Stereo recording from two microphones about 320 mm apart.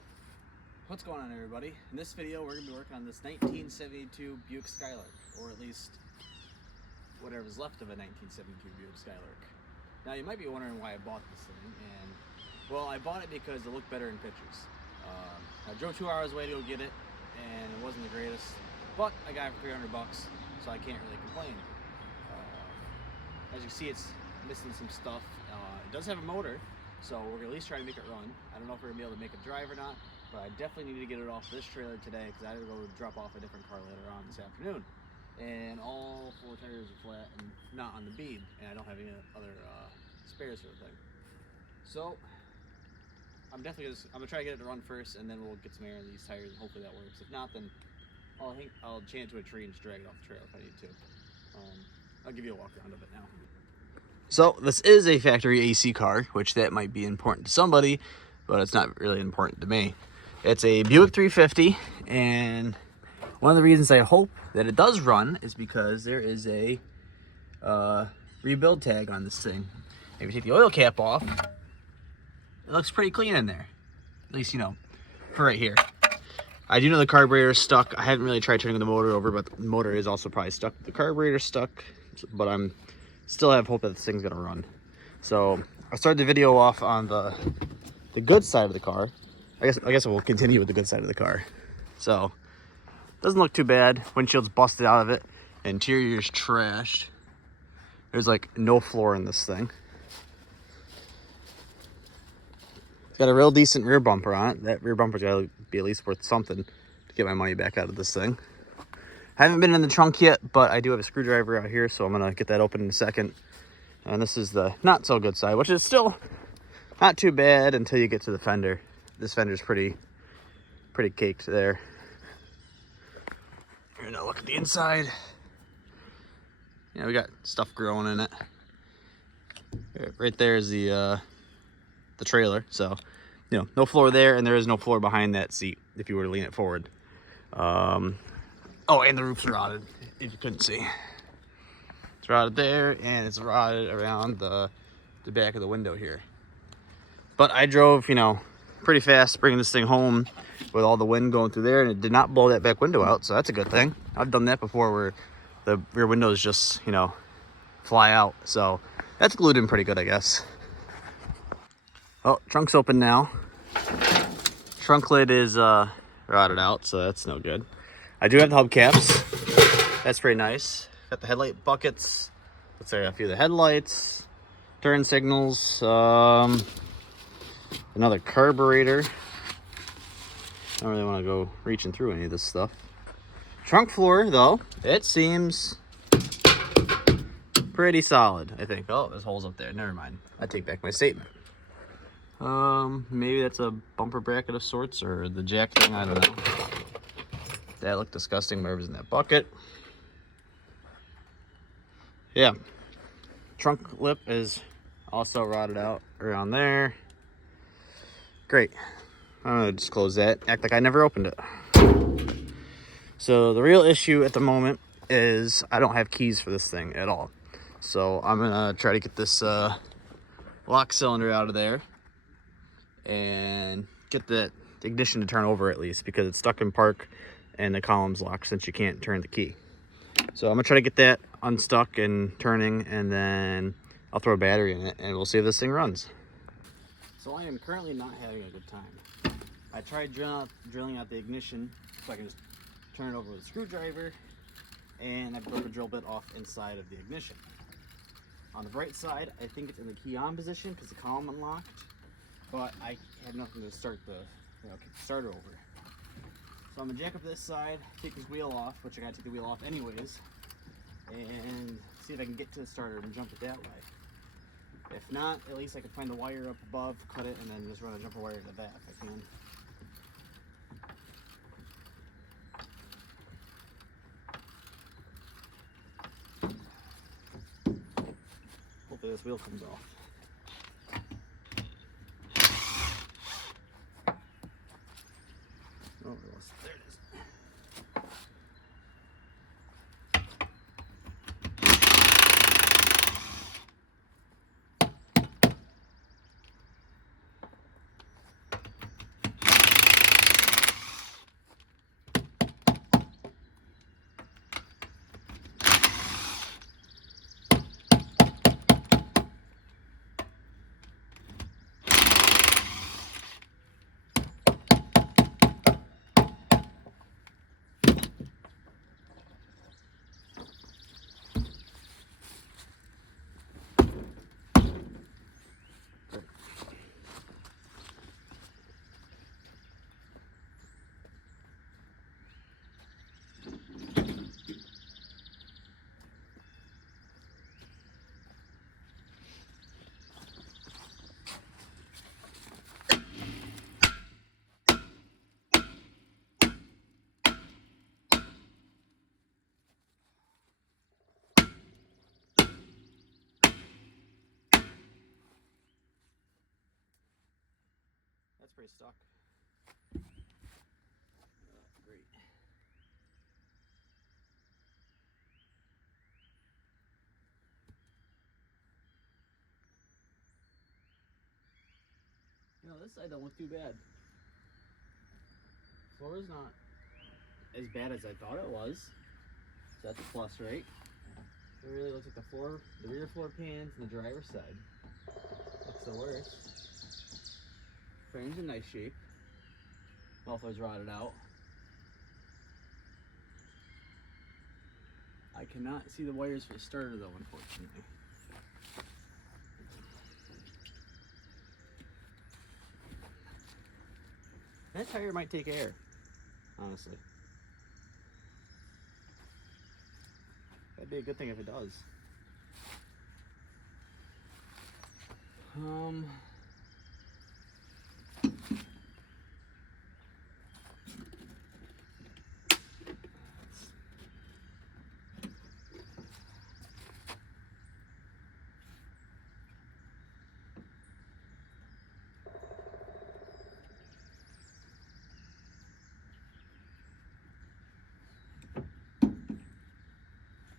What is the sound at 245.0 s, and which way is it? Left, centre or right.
Speech, centre.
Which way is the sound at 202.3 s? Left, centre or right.
Centre.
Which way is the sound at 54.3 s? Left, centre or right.
Centre.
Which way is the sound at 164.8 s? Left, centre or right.
Centre.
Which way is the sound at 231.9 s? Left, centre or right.
Centre.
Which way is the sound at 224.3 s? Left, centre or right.
Centre.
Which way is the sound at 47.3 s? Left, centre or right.
Centre.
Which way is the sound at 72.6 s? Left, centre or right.
Centre.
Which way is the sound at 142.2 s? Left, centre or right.
Centre.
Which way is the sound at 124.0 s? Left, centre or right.
Centre.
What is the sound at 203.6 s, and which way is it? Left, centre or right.
Speech, centre.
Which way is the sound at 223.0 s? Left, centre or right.
Centre.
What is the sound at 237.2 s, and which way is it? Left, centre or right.
Speech, right.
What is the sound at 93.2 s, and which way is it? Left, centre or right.
Speech, centre.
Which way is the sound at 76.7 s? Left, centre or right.
Centre.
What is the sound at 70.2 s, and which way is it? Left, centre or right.
Speech, centre.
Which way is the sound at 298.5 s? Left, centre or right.
Centre.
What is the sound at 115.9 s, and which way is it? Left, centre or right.
Speech, centre.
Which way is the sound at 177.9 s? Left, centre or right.
Centre.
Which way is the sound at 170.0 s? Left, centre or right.
Centre.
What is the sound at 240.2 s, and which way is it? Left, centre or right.
Speech, centre.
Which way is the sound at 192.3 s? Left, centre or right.
Centre.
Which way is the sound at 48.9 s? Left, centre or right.
Centre.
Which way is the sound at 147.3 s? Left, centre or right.
Centre.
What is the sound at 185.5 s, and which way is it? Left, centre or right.
Beatboxing, centre.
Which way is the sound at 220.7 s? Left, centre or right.
Centre.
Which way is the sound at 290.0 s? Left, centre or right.
Centre.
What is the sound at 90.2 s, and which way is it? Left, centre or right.
Speech, centre.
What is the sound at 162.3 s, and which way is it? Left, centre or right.
Speech, centre.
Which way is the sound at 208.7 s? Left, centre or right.
Centre.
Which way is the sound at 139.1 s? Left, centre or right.
Centre.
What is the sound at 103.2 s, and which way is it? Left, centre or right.
Speech, centre.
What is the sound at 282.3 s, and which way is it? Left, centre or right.
Vehicle, centre.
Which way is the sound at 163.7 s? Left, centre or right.
Left.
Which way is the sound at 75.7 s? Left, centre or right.
Centre.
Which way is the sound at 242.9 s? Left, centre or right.
Centre.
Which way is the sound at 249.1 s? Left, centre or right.
Centre.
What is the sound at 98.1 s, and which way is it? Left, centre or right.
Speech, centre.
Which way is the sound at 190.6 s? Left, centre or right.
Centre.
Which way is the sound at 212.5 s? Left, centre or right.
Centre.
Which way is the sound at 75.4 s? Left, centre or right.
Centre.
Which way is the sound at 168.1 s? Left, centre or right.
Centre.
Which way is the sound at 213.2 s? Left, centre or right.
Centre.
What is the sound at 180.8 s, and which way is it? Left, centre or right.
Speech, centre.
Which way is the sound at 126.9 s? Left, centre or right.
Centre.